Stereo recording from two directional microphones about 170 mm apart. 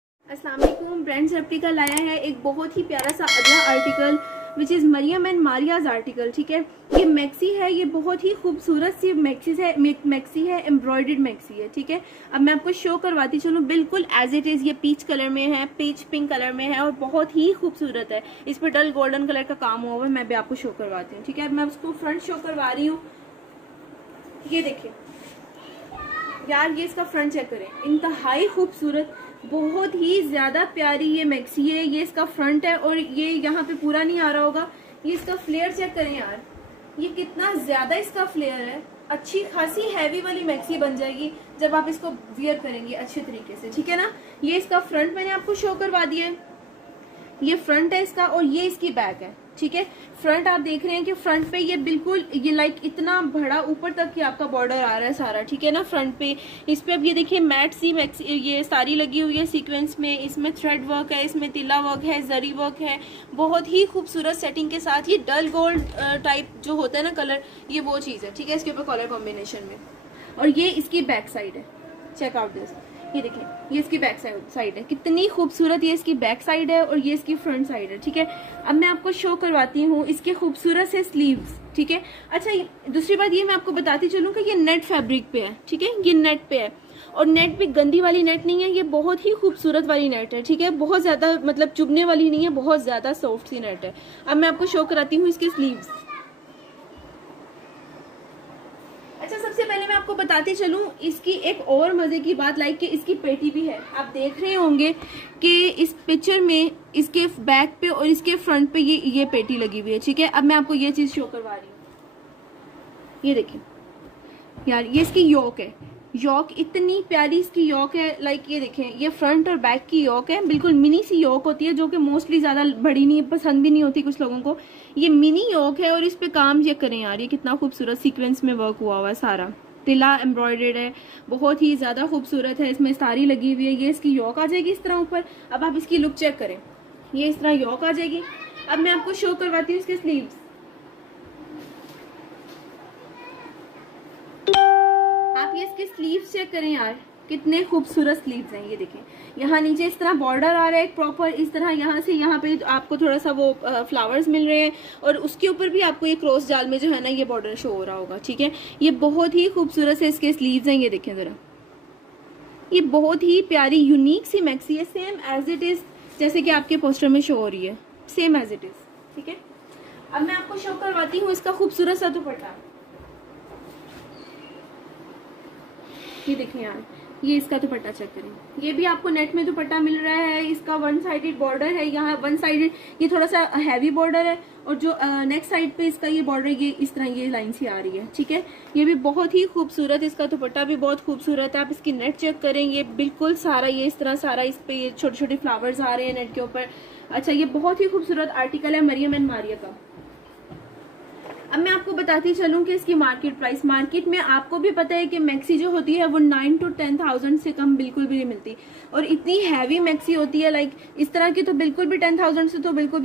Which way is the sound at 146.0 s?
60° right (ahead or behind).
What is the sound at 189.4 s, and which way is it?
Speech, 45° right (ahead or behind).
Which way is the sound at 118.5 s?
55° right (ahead or behind).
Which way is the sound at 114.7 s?
55° right (ahead or behind).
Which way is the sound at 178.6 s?
65° right (ahead or behind).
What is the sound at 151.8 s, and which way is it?
A woman's voice, 60° right (ahead or behind).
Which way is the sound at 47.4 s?
55° right (ahead or behind).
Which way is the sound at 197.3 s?
65° right (ahead or behind).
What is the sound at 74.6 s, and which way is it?
A woman's voice, 50° right (ahead or behind).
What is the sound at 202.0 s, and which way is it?
A woman's voice, 65° right (ahead or behind).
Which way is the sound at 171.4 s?
45° right (ahead or behind).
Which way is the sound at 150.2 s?
50° right (ahead or behind).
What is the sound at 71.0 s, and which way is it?
A woman's voice, 65° right (ahead or behind).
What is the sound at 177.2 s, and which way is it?
A woman's voice, 55° right (ahead or behind).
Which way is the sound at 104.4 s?
55° right (ahead or behind).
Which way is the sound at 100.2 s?
50° right (ahead or behind).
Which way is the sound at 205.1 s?
55° right (ahead or behind).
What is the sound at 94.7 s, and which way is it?
A woman's voice, 35° right (ahead or behind).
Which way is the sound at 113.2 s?
45° right (ahead or behind).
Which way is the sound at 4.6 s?
50° right (ahead or behind).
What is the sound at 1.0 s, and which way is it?
A woman's voice, 45° right (ahead or behind).